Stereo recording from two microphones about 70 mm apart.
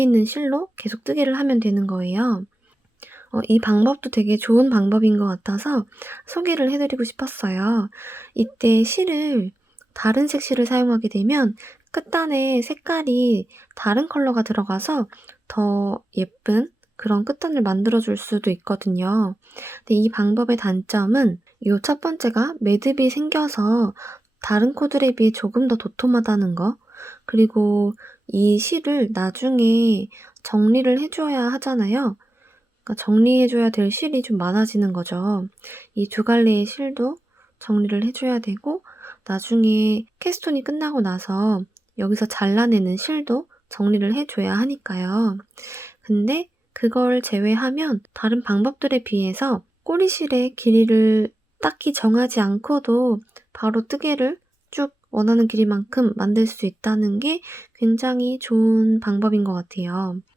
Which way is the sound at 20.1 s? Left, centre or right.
Right.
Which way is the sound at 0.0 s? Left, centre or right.
Right.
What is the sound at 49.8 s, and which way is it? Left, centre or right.
Speech, right.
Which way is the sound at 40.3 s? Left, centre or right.
Right.